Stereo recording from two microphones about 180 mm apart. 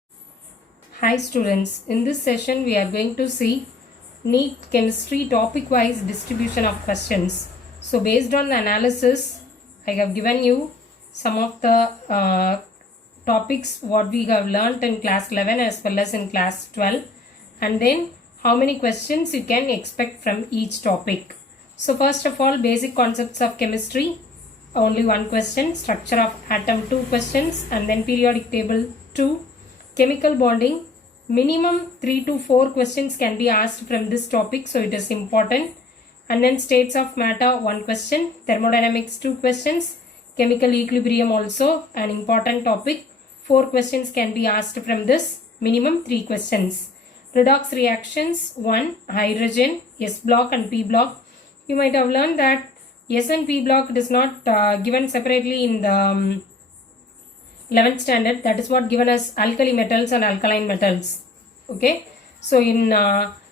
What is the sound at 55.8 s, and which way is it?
Speech, 45° left (ahead or behind).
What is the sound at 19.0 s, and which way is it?
Speech, 60° left (ahead or behind).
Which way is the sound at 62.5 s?
60° left (ahead or behind).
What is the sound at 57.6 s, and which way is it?
Speech, 60° left (ahead or behind).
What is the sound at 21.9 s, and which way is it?
Speech, 55° left (ahead or behind).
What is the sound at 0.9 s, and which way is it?
A woman's voice, 45° left (ahead or behind).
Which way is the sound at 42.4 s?
55° left (ahead or behind).